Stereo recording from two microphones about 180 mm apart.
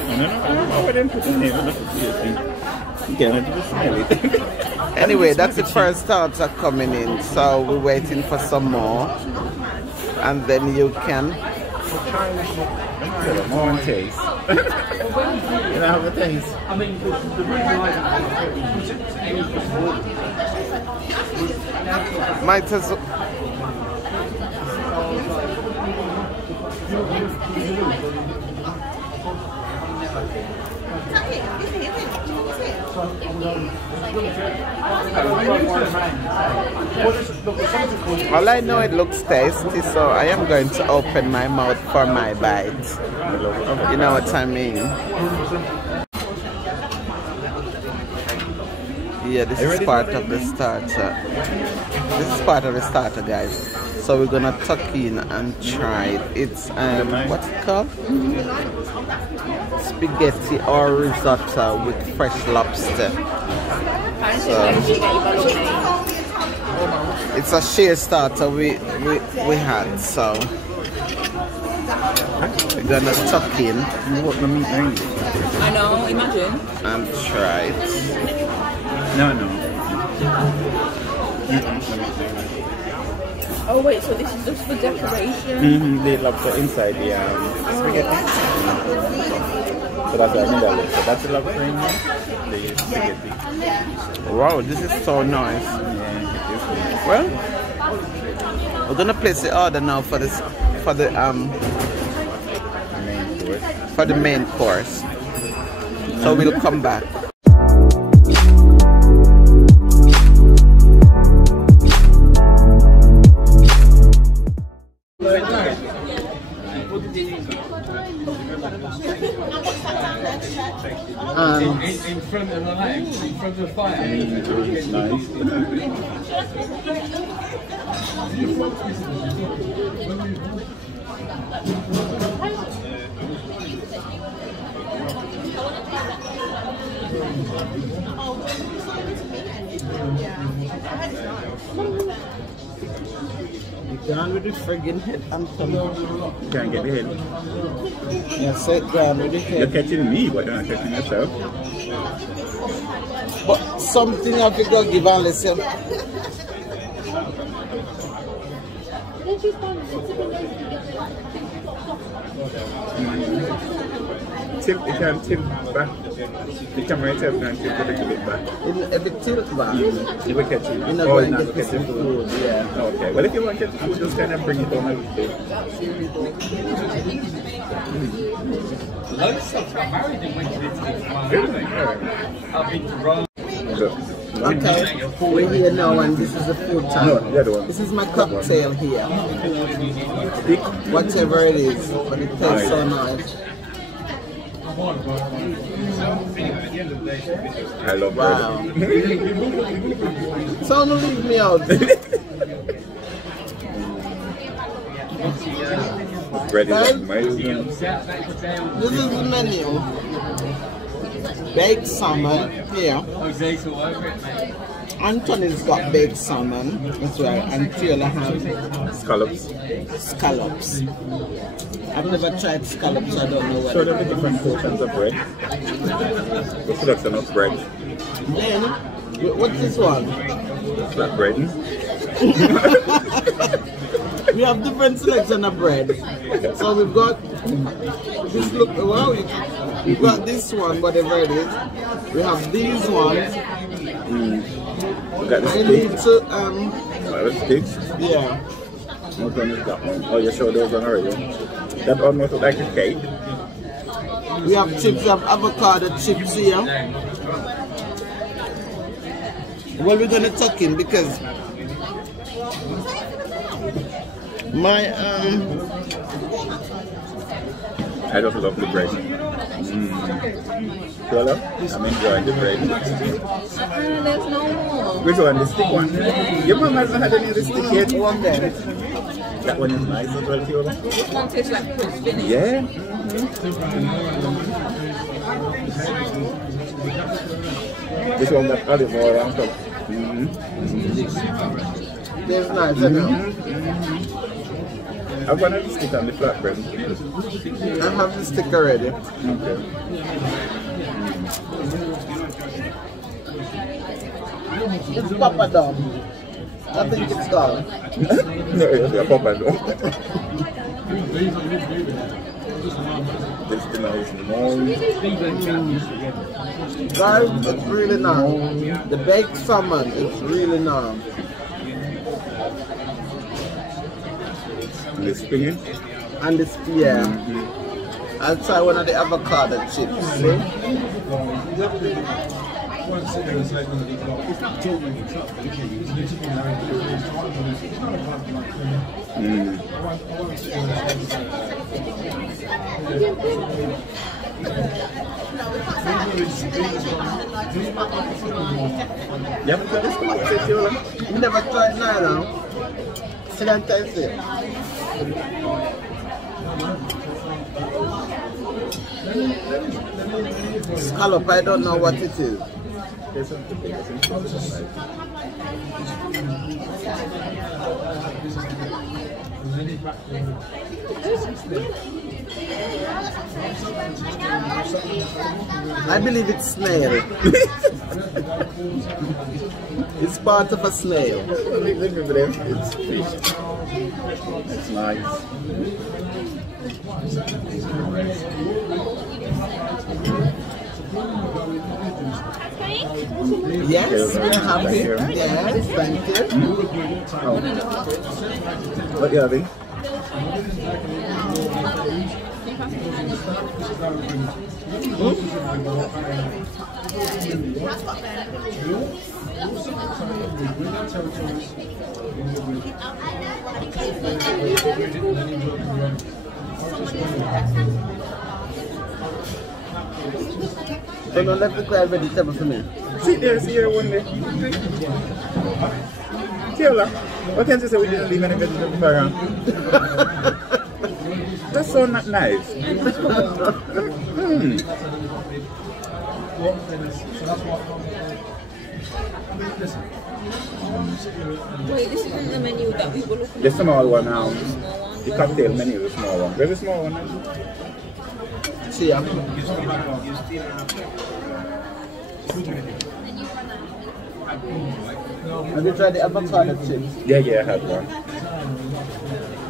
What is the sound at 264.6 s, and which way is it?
Speech, 40° left (ahead or behind).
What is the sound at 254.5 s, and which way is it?
Speech, 30° left (ahead or behind).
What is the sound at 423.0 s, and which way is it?
A man's voice, 15° right (ahead or behind).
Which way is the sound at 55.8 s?
Centre (ahead or behind).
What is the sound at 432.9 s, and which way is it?
Speech, 15° left (ahead or behind).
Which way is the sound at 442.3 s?
60° right (ahead or behind).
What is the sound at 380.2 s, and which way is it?
A man's voice, 25° left (ahead or behind).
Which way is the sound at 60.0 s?
5° left (ahead or behind).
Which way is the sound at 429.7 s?
20° left (ahead or behind).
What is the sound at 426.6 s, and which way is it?
A man's voice, 15° right (ahead or behind).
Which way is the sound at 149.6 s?
15° right (ahead or behind).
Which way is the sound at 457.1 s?
10° right (ahead or behind).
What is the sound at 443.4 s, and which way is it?
Speech, 10° right (ahead or behind).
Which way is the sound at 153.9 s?
30° left (ahead or behind).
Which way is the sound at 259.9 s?
50° left (ahead or behind).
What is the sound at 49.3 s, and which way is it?
Speech, centre (ahead or behind).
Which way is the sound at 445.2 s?
15° right (ahead or behind).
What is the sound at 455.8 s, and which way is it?
Speech, 15° left (ahead or behind).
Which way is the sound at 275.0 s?
20° right (ahead or behind).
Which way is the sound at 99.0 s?
Centre (ahead or behind).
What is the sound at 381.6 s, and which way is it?
Speech, 20° right (ahead or behind).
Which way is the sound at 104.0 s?
5° right (ahead or behind).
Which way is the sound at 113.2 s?
Centre (ahead or behind).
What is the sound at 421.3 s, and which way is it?
Speech, 15° left (ahead or behind).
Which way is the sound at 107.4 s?
Centre (ahead or behind).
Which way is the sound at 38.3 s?
5° left (ahead or behind).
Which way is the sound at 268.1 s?
5° left (ahead or behind).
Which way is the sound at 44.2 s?
Centre (ahead or behind).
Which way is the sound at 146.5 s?
20° right (ahead or behind).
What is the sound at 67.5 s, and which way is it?
Speech, 5° right (ahead or behind).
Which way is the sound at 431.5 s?
15° right (ahead or behind).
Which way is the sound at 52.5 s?
Centre (ahead or behind).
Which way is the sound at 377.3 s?
20° right (ahead or behind).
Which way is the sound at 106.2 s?
5° right (ahead or behind).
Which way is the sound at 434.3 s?
20° right (ahead or behind).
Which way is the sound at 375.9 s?
20° left (ahead or behind).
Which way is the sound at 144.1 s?
30° left (ahead or behind).